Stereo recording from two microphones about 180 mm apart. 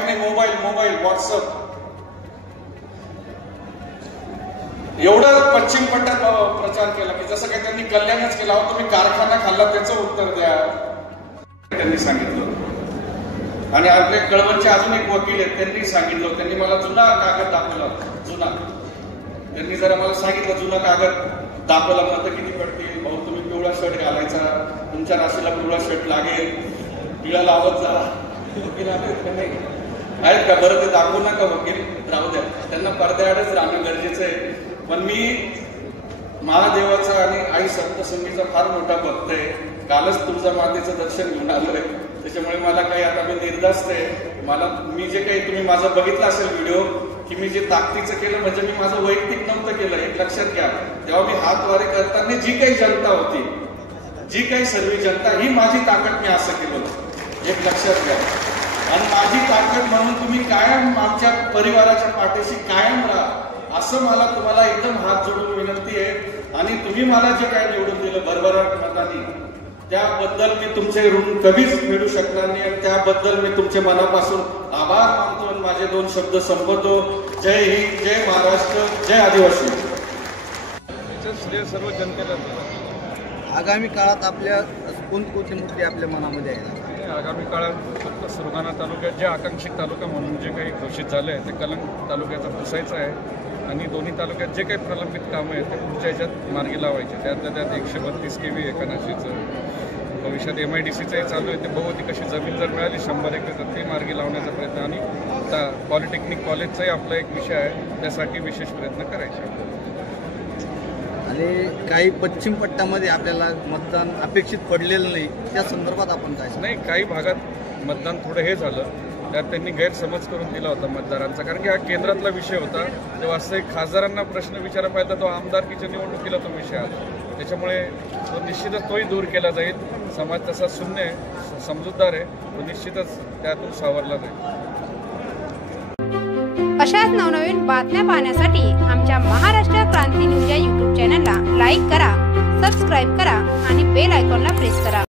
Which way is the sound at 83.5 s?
65° left (ahead or behind).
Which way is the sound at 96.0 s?
5° left (ahead or behind).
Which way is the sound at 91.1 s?
5° left (ahead or behind).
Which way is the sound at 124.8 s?
5° left (ahead or behind).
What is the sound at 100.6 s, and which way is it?
Speech, 5° left (ahead or behind).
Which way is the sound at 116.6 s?
10° left (ahead or behind).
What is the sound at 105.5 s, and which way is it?
Speech, 10° left (ahead or behind).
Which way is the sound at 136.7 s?
Centre (ahead or behind).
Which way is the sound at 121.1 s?
10° left (ahead or behind).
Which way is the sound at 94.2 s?
10° left (ahead or behind).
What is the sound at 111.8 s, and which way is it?
Speech, 70° left (ahead or behind).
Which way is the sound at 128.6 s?
10° left (ahead or behind).